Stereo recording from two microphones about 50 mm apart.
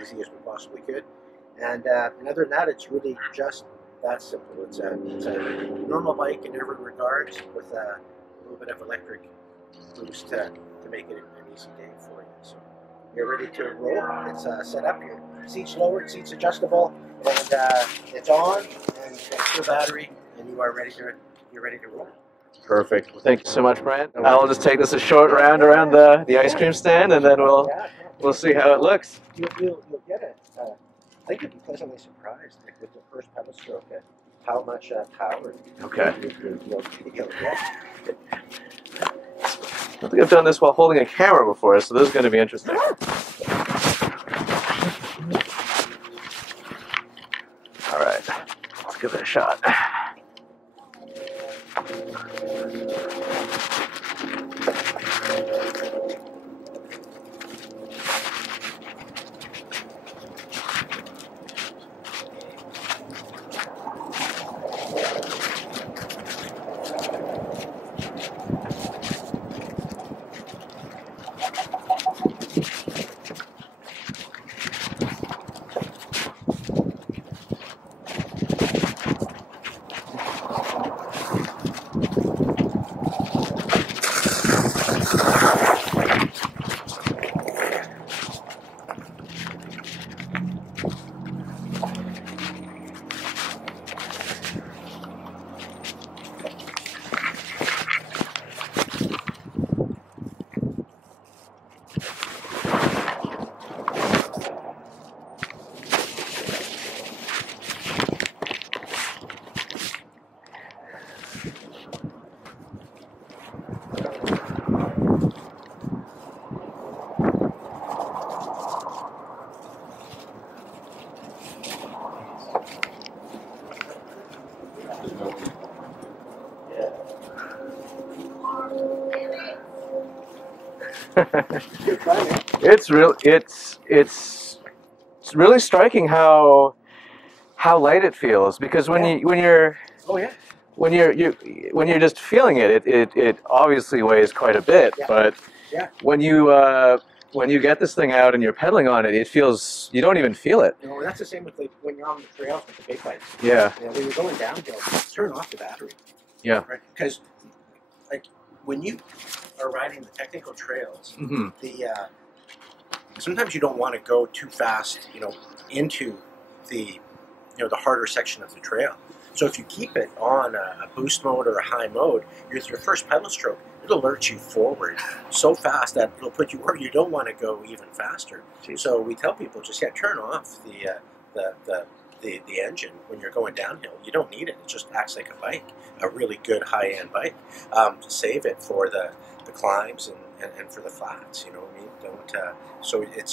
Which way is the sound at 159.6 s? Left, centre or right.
Centre.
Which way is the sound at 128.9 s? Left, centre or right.
Centre.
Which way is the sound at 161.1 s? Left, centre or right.
Left.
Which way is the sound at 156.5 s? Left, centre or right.
Centre.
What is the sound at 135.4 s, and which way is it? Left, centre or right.
Speech, centre.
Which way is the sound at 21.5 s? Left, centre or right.
Centre.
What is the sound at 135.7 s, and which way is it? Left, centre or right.
Speech, centre.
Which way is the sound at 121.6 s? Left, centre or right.
Right.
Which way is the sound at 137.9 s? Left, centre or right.
Centre.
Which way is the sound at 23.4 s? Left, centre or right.
Centre.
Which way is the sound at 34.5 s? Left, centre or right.
Centre.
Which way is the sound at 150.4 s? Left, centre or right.
Centre.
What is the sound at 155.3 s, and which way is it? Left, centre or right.
Speech, centre.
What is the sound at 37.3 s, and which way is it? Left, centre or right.
Speech, centre.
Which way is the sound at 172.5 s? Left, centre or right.
Centre.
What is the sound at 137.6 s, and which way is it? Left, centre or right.
A man's voice, centre.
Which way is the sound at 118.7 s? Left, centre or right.
Centre.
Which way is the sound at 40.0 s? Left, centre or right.
Centre.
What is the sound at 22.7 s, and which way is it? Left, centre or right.
Speech, centre.